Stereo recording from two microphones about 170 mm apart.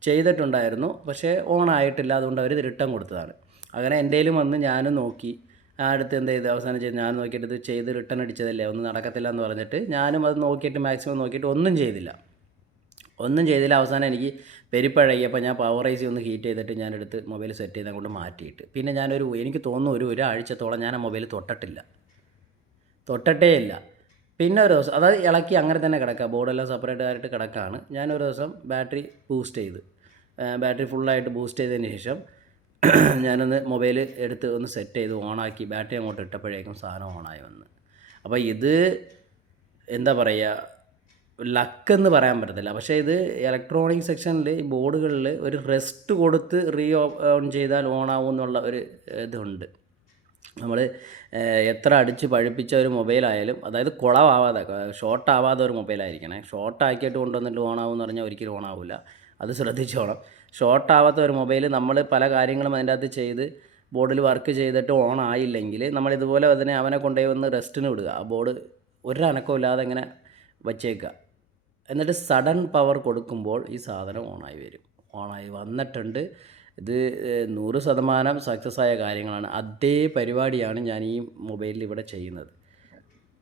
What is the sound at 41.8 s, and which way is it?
Speech, 45° right (ahead or behind).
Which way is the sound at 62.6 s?
40° right (ahead or behind).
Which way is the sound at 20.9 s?
40° right (ahead or behind).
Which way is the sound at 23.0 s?
40° right (ahead or behind).